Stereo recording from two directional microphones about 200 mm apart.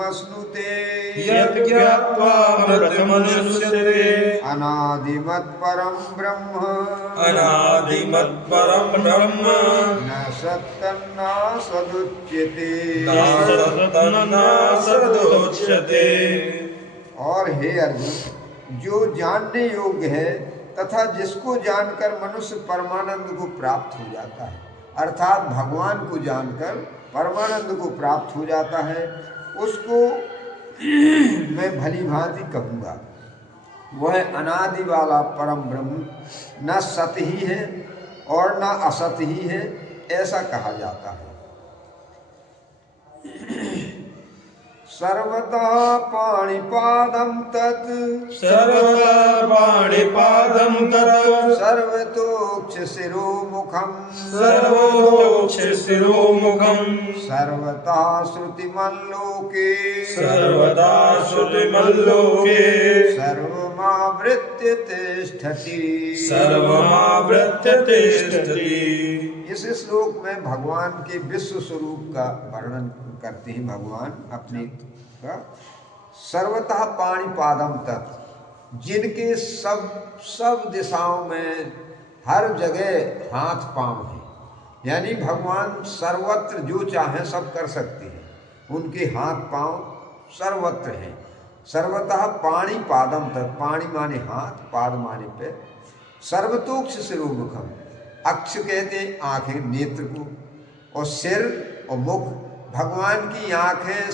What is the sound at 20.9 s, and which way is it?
A man's voice, centre (ahead or behind).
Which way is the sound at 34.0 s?
Centre (ahead or behind).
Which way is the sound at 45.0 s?
Centre (ahead or behind).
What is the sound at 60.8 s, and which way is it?
Mantra, 50° right (ahead or behind).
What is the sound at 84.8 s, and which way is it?
A man's voice, centre (ahead or behind).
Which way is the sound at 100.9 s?
Centre (ahead or behind).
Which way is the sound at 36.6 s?
Centre (ahead or behind).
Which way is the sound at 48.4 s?
45° left (ahead or behind).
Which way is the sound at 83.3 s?
Centre (ahead or behind).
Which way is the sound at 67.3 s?
45° left (ahead or behind).